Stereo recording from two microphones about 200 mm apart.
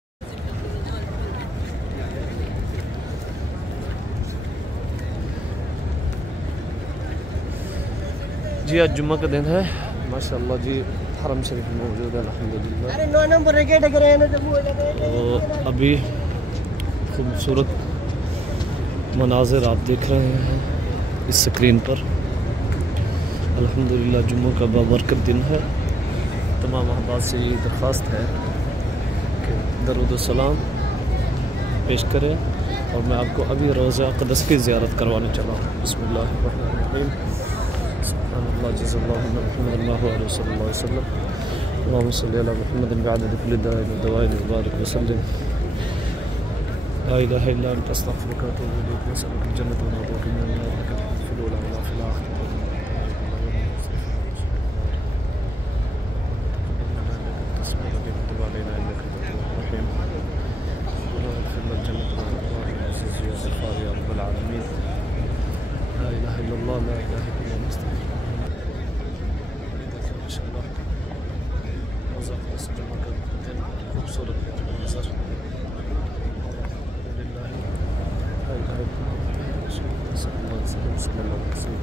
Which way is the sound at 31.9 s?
30° right (ahead or behind).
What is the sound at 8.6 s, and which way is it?
Speech, 5° right (ahead or behind).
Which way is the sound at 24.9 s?
40° right (ahead or behind).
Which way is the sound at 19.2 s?
35° right (ahead or behind).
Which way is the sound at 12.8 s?
50° right (ahead or behind).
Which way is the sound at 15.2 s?
30° right (ahead or behind).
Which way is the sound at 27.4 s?
15° right (ahead or behind).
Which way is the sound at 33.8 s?
35° right (ahead or behind).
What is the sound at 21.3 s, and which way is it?
Speech, 45° right (ahead or behind).